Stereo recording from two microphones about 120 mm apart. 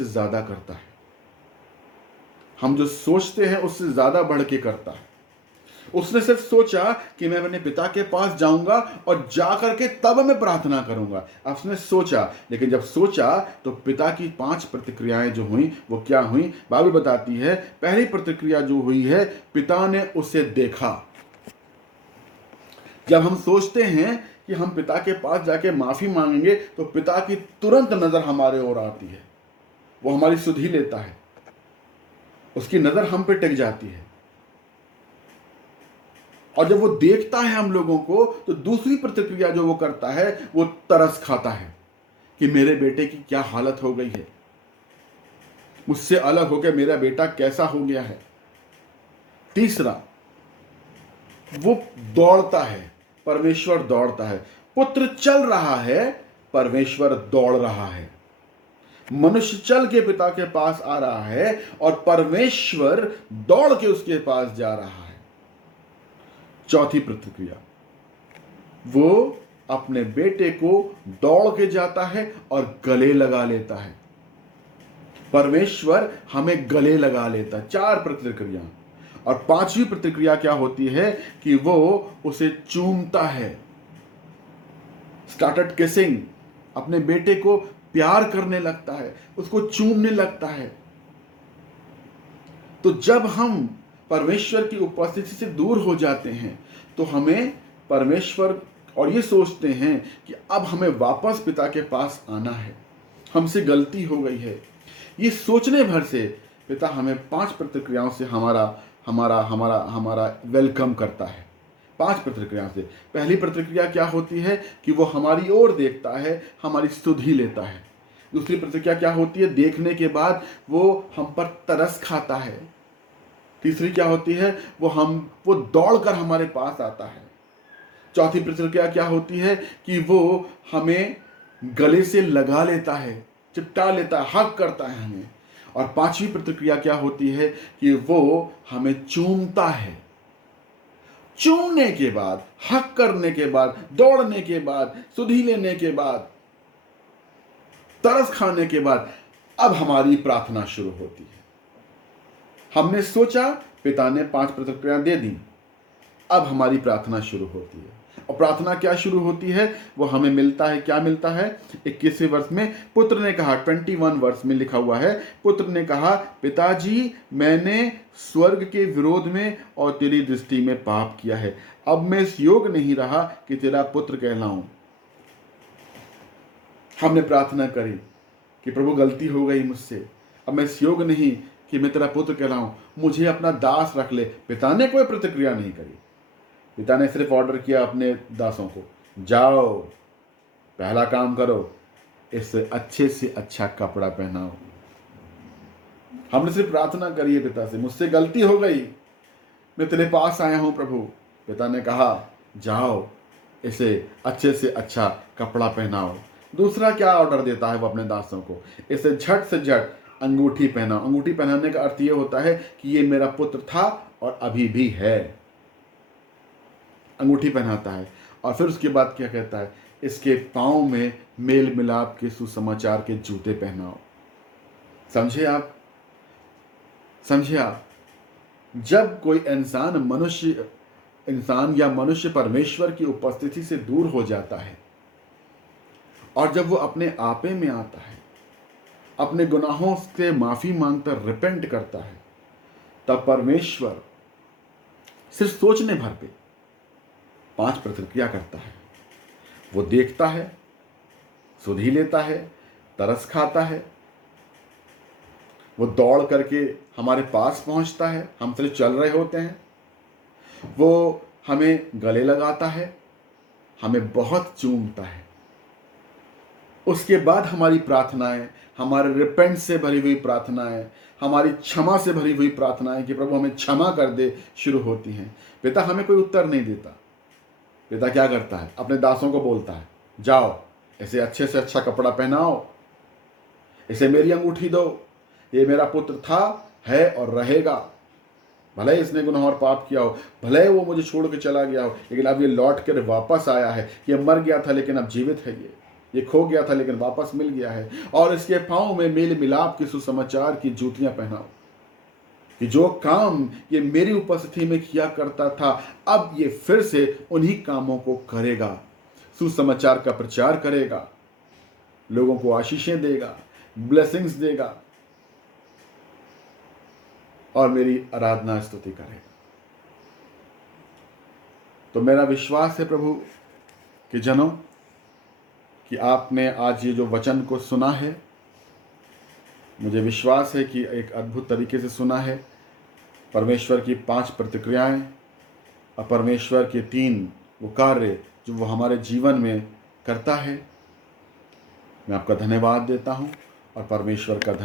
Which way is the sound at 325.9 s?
50° right (ahead or behind).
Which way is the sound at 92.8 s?
50° right (ahead or behind).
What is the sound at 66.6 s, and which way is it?
Speech, 45° right (ahead or behind).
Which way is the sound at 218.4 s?
50° right (ahead or behind).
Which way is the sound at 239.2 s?
50° right (ahead or behind).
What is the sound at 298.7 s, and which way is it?
Speech, 45° right (ahead or behind).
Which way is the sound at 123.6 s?
50° right (ahead or behind).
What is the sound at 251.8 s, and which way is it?
Speech, 45° right (ahead or behind).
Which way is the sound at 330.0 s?
55° right (ahead or behind).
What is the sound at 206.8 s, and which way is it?
Speech, 45° right (ahead or behind).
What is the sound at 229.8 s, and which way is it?
Speech, 55° right (ahead or behind).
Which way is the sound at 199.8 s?
45° right (ahead or behind).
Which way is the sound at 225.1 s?
45° right (ahead or behind).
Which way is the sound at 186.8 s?
40° right (ahead or behind).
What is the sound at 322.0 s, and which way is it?
Speech, 45° right (ahead or behind).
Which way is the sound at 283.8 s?
45° right (ahead or behind).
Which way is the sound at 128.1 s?
50° right (ahead or behind).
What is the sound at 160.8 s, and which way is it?
Speech, 40° right (ahead or behind).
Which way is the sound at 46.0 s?
55° right (ahead or behind).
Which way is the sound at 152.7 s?
45° right (ahead or behind).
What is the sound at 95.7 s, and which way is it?
Speech, 55° right (ahead or behind).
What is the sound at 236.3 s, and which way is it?
Speech, 50° right (ahead or behind).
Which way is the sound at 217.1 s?
45° right (ahead or behind).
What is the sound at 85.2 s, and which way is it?
A man's voice, 45° right (ahead or behind).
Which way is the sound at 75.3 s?
45° right (ahead or behind).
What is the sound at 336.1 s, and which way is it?
Speech, 60° right (ahead or behind).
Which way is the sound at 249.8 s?
45° right (ahead or behind).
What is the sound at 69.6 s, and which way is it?
A man's voice, 50° right (ahead or behind).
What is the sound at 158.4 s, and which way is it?
Speech, 45° right (ahead or behind).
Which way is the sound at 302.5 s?
45° right (ahead or behind).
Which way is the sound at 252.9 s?
45° right (ahead or behind).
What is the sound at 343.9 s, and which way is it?
Speech, 60° right (ahead or behind).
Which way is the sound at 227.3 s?
50° right (ahead or behind).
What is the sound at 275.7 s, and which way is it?
Speech, 50° right (ahead or behind).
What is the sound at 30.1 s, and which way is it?
Speech, 50° right (ahead or behind).